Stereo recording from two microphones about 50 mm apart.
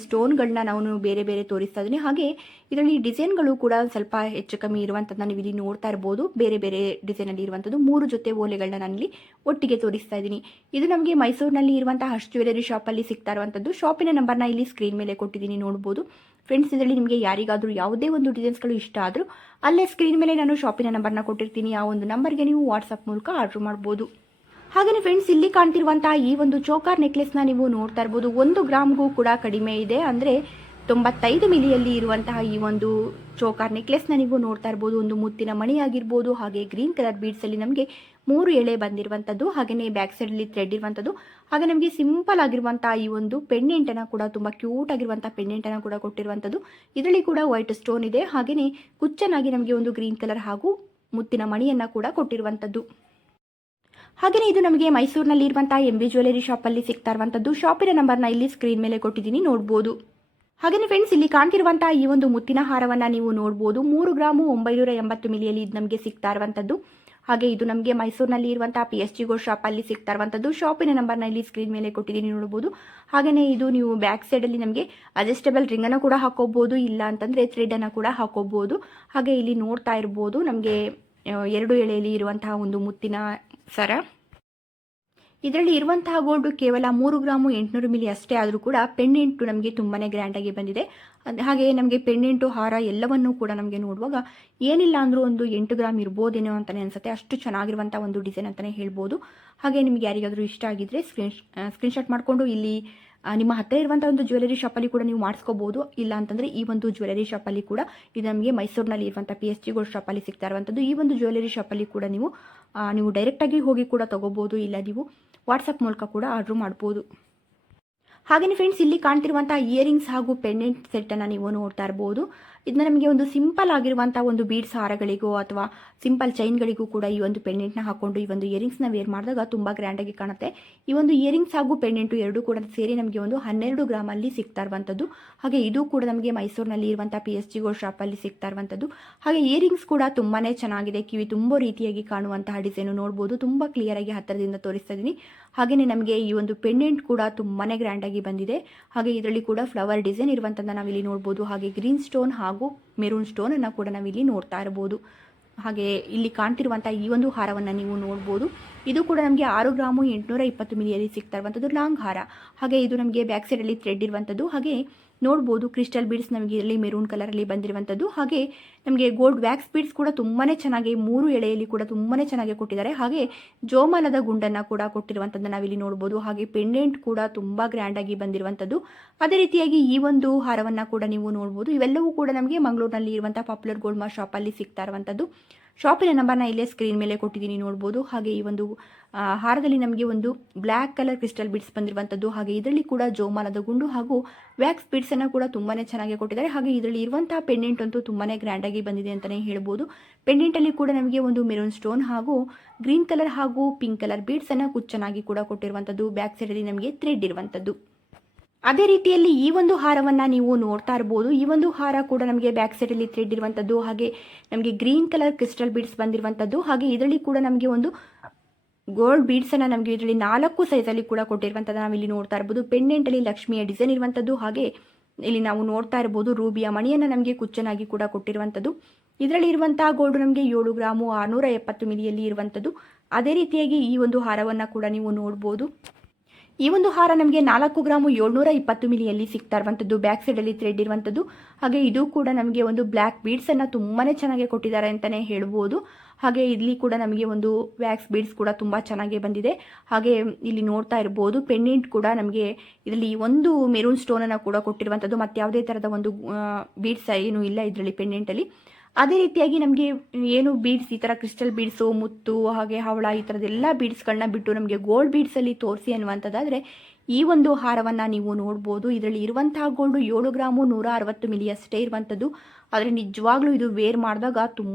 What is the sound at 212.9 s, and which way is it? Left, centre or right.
A woman's voice, right.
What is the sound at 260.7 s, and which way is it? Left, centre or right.
Speech, right.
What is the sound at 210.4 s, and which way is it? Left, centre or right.
A woman's voice, right.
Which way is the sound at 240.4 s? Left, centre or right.
Centre.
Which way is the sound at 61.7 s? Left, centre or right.
Right.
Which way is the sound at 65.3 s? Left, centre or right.
Right.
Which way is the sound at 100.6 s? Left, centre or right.
Centre.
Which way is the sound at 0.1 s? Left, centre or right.
Centre.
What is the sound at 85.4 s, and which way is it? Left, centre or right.
Speech, right.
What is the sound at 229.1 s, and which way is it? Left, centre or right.
A woman's voice, centre.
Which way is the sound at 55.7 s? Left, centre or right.
Left.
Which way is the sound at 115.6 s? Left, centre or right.
Left.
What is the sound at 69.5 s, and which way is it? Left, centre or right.
Speech, right.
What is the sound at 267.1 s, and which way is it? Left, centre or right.
Speech, right.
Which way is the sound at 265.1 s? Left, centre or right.
Centre.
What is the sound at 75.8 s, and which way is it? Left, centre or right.
Speech, left.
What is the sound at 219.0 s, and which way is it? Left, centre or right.
A woman's voice, centre.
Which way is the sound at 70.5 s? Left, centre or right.
Centre.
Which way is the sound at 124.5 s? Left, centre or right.
Centre.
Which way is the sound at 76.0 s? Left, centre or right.
Centre.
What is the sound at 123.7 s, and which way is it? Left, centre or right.
Speech, left.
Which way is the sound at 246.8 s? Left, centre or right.
Centre.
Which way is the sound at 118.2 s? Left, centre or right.
Centre.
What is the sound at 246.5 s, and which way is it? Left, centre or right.
Speech, right.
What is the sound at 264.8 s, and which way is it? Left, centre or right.
Speech, left.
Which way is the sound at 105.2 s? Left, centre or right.
Centre.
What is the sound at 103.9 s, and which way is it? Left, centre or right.
A woman's voice, left.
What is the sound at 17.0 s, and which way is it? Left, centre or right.
A woman's voice, centre.